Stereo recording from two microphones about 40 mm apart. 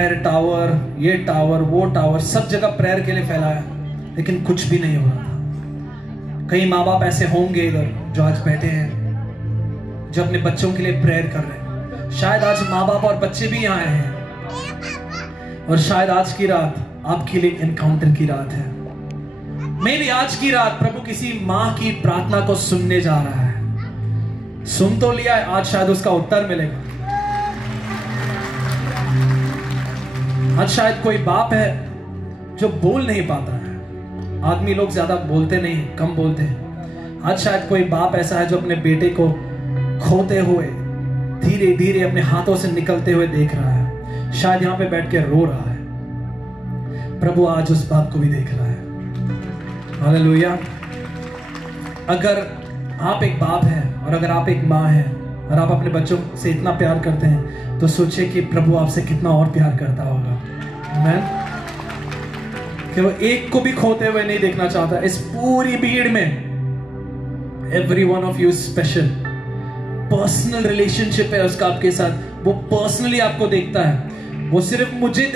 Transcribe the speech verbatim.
Tower, ये tower, वो tower, सब जगह प्रेयर के लिए फैलाया, लेकिन कुछ भी नहीं हो रहा था। कई माँ बाप ऐसे होंगे इधर जो आज बैठे हैं, जो अपने बच्चों के लिए प्रेयर कर रहे हैं। शायद आज माँ बाप और बच्चे भी यहाँ आए हैं, और शायद आज की रात आपके लिए एनकाउंटर की रात है। मे भी आज की रात प्रभु किसी माँ की प्रार्थना को सुनने जा रहा है। सुन तो लिया है, आज शायद उसका उत्तर मिलेगा। आज शायद कोई बाप है जो बोल नहीं पाता है। आदमी लोग ज्यादा बोलते नहीं, कम बोलते हैं। आज शायद कोई बाप ऐसा है जो अपने बेटे को खोते हुए धीरे धीरे अपने हाथों से निकलते हुए देख रहा है। शायद यहां पे बैठ के रो रहा है। प्रभु आज उस बाप को भी देख रहा है। हालेलुया। अगर आप एक बाप है और अगर आप एक माँ है और आप अपने बच्चों से इतना प्यार करते हैं, तो सोचिए कि प्रभु आपसे कितना और प्यार करता होगा। आमीन। कि वो एक को भी खोते हुए नहीं देखना चाहता। इस पूरी भीड़ में every one of you special, personal relationship है उसका आपके साथ। वो पर्सनली आपको देखता है। वो सिर्फ मुझे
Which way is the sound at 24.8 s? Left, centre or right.
Centre.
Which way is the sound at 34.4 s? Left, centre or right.
Right.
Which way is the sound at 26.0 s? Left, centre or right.
Centre.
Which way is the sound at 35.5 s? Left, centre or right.
Centre.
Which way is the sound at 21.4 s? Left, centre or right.
Right.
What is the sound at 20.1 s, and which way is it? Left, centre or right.
Speech, centre.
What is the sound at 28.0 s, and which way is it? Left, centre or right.
Music, centre.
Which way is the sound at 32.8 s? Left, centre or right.
Centre.